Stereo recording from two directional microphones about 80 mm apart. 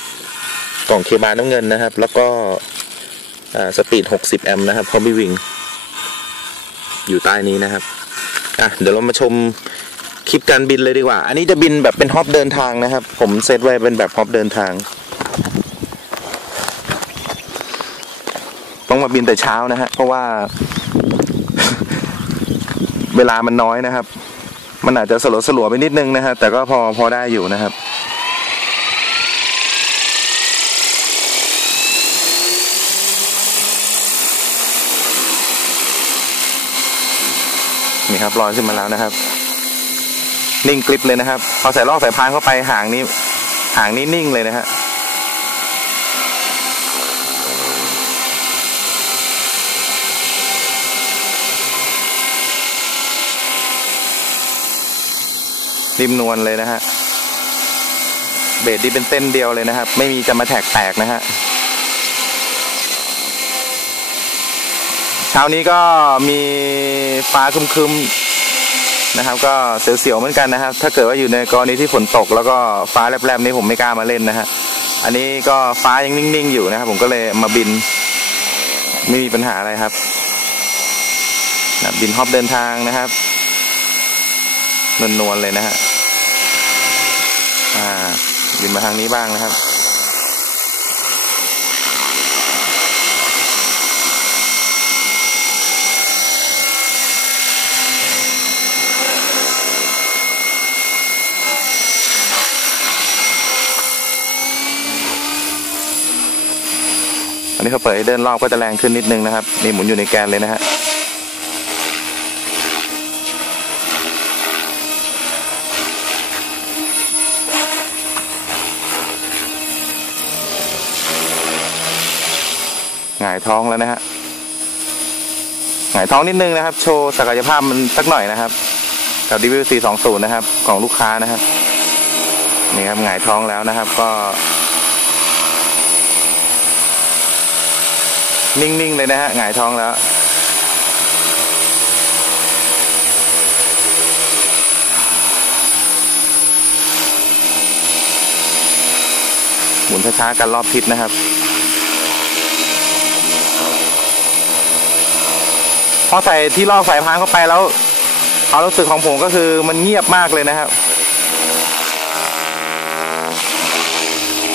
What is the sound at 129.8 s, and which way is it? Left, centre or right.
Speech, left.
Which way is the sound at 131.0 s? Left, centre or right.
Left.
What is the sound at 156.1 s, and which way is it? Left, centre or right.
Speech, left.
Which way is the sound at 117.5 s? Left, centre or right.
Left.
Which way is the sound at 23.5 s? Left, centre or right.
Left.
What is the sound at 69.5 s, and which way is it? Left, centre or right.
Speech, left.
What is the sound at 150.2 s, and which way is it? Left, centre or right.
Speech, left.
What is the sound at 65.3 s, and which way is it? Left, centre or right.
Speech, left.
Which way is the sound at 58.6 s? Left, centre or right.
Left.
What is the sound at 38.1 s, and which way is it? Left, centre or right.
Speech, left.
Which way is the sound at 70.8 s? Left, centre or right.
Left.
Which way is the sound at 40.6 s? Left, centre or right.
Left.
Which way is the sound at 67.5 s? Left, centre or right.
Centre.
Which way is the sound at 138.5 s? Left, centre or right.
Left.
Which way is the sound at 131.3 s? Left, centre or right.
Centre.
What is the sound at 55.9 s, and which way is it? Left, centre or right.
Speech, left.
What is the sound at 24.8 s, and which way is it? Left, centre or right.
Speech, left.